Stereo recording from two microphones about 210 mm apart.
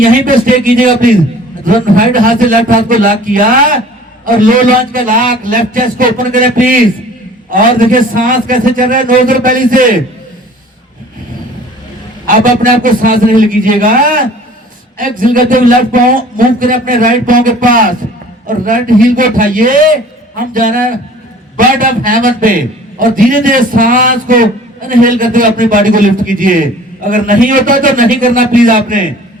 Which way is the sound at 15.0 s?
40° right (ahead or behind).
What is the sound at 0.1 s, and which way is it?
A man's voice, 40° right (ahead or behind).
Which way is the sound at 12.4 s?
40° right (ahead or behind).